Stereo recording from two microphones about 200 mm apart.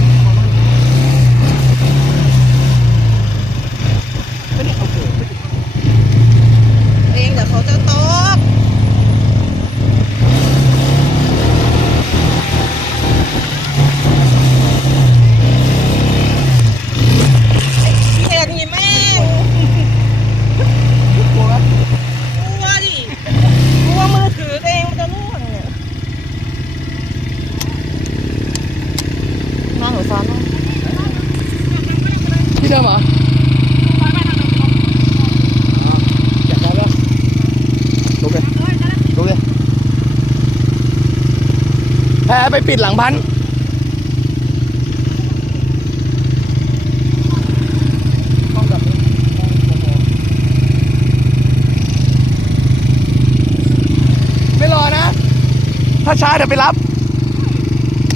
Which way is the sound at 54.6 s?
15° left (ahead or behind).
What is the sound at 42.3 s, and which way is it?
Speech, 10° left (ahead or behind).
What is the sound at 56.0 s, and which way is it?
Speech, 5° left (ahead or behind).